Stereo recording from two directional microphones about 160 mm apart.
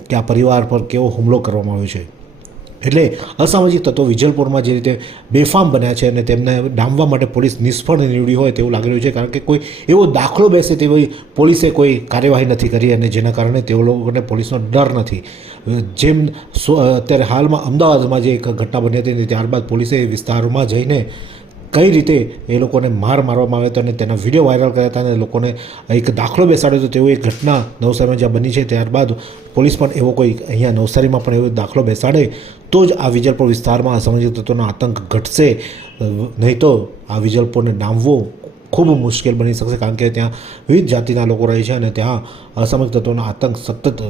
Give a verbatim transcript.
કે આ પરિવાર પર કેવો હુમલો કરવામાં આવ્યો છે. એટલે અસામાજિક તત્વો વિજલપોરમાં જે રીતે બેફામ બન્યા છે અને તેમને ડામવા માટે પોલીસ નિષ્ફળ નીવડી હોય તેવું લાગી રહ્યું છે, કારણ કે કોઈ એવો દાખલો બેસે તેવી પોલીસે કોઈ કાર્યવાહી નથી કરી અને જેના કારણે તેઓ લોકોને પોલીસનો ડર નથી. જેમ અત્યારે હાલમાં અમદાવાદમાં જે એક ઘટના બની હતી ત્યારબાદ પોલીસે વિસ્તારોમાં જઈને કઈ રીતે એ લોકોને માર મારવામાં આવ્યો હતો અને તેના વિડીયો વાયરલ કર્યા હતા અને લોકોને એક દાખલો બેસાડ્યો હતો તેવી એક ઘટના નવસારીમાં જ્યાં બની છે. ત્યારબાદ પોલીસ પણ એવો કોઈ અહીંયા નવસારીમાં પણ એવો દાખલો બેસાડે તો જ આ વિજલપોર વિસ્તારમાં અસામાજિક તત્વોનો આતંક ઘટશે, નહીં તો આ વિજલપોરને ડામવો ખૂબ મુશ્કેલ બની શકશે, કારણ કે ત્યાં વિવિધ જાતિના લોકો રહે છે અને ત્યાં અસામાજિક તત્વોનો આતંક સતત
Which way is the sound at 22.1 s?
35° right (ahead or behind).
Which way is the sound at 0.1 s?
45° right (ahead or behind).